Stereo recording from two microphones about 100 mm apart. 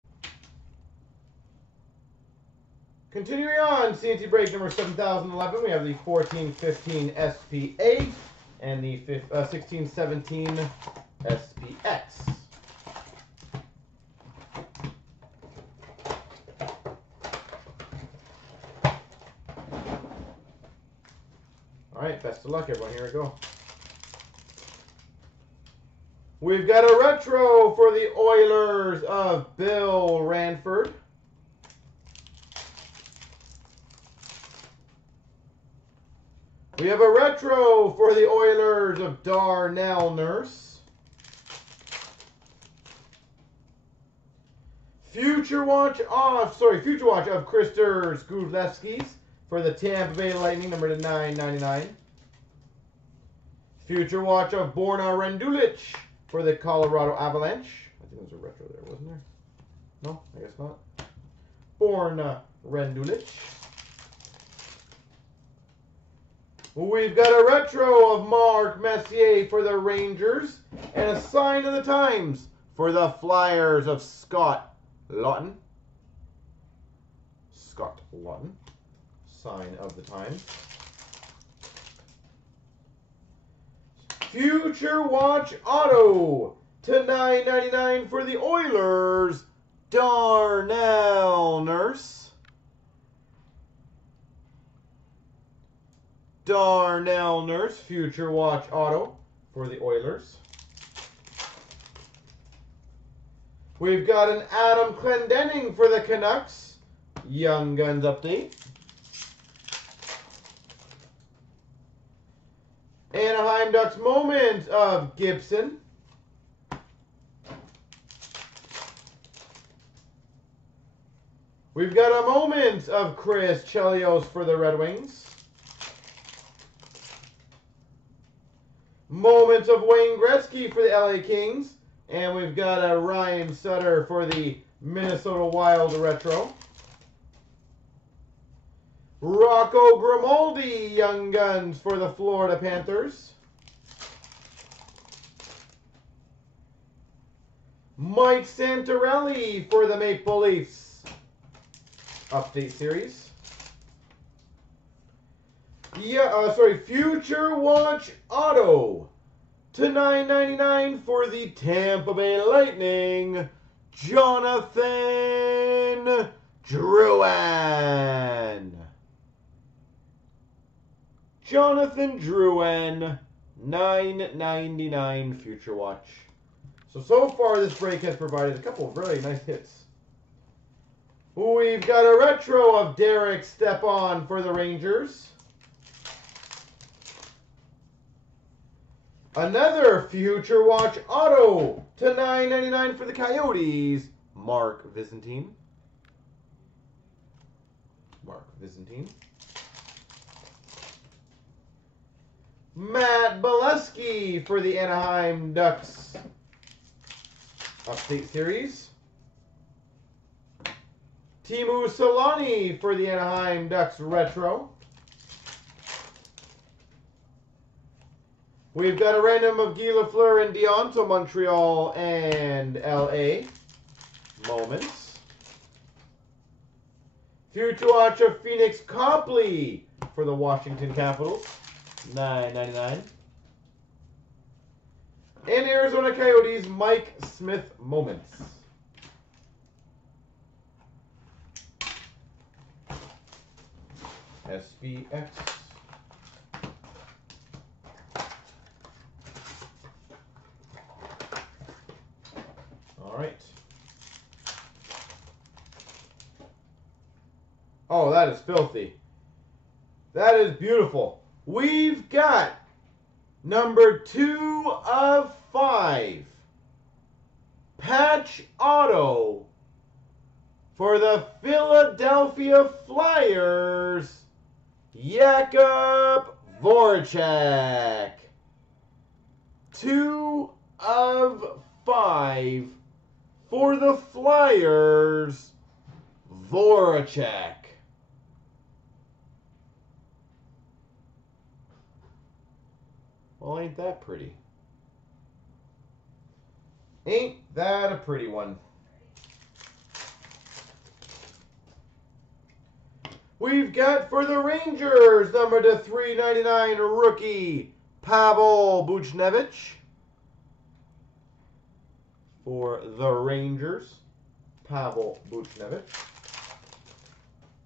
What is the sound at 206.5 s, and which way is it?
Crumpling, 20° right (ahead or behind).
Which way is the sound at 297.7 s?
30° right (ahead or behind).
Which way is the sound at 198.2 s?
35° right (ahead or behind).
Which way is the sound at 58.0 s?
25° right (ahead or behind).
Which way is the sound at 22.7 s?
15° right (ahead or behind).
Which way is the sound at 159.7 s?
30° right (ahead or behind).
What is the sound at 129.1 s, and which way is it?
A man's voice, 35° right (ahead or behind).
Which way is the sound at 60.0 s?
20° right (ahead or behind).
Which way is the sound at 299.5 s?
20° right (ahead or behind).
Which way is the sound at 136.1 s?
20° right (ahead or behind).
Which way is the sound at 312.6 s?
45° right (ahead or behind).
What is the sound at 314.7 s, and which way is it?
Speech, 25° right (ahead or behind).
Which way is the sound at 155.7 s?
20° right (ahead or behind).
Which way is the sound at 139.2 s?
25° right (ahead or behind).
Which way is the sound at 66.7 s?
40° right (ahead or behind).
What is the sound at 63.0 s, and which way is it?
Speech, 20° right (ahead or behind).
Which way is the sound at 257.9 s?
35° right (ahead or behind).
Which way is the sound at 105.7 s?
30° right (ahead or behind).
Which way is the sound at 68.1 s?
30° right (ahead or behind).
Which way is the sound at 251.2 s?
35° right (ahead or behind).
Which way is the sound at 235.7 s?
35° right (ahead or behind).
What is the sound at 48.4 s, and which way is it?
A man's voice, 30° right (ahead or behind).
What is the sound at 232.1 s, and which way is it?
Speech, 55° right (ahead or behind).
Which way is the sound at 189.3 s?
30° right (ahead or behind).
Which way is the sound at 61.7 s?
35° right (ahead or behind).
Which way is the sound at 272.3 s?
35° right (ahead or behind).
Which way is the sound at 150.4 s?
25° right (ahead or behind).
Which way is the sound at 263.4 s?
40° right (ahead or behind).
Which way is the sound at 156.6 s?
45° right (ahead or behind).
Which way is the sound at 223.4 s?
20° right (ahead or behind).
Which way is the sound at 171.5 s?
55° right (ahead or behind).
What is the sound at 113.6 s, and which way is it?
A man's voice, 35° right (ahead or behind).